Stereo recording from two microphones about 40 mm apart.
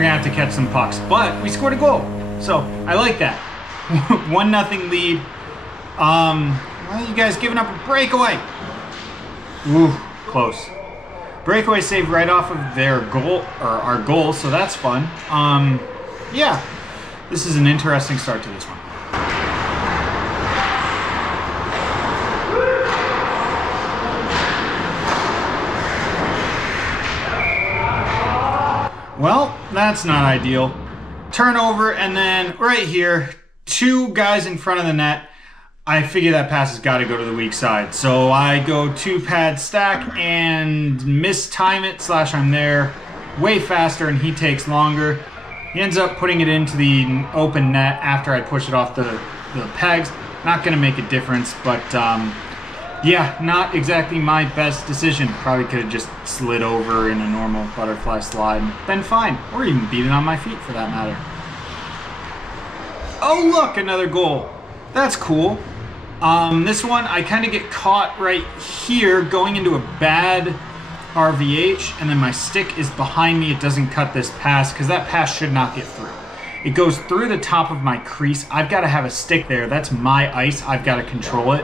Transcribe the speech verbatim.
We're gonna have to catch some pucks, but we scored a goal, so I like that. One nothing lead. Um, well, you guys giving up a breakaway. Ooh, close. Breakaway save right off of their goal, or our goal, so that's fun. Um, yeah, this is an interesting start to this one. Well, that's not ideal. Turnover, and then right here, two guys in front of the net. I figure that pass has got to go to the weak side. So I go two pad stack and mistime it, slash I'm there way faster and he takes longer. He ends up putting it into the open net after I push it off the, the pegs. Not going to make a difference, but um, yeah, not exactly my best decision. Probably could have just slid over in a normal butterfly slide and been fine, or even beat it on my feet for that matter. Oh look, another goal. That's cool. Um, this one, I kind of get caught right here going into a bad R V H, and then my stick is behind me. It doesn't cut this pass because that pass should not get through. It goes through the top of my crease. I've got to have a stick there. That's my ice. I've got to control it.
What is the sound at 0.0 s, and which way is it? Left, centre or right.
A man's voice, centre.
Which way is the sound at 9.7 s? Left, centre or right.
Centre.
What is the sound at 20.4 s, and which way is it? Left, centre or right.
Vehicle, centre.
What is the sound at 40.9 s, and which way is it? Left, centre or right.
A man's voice, centre.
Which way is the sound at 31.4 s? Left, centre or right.
Centre.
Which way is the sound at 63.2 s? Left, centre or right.
Centre.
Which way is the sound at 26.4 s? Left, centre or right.
Centre.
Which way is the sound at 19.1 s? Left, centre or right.
Centre.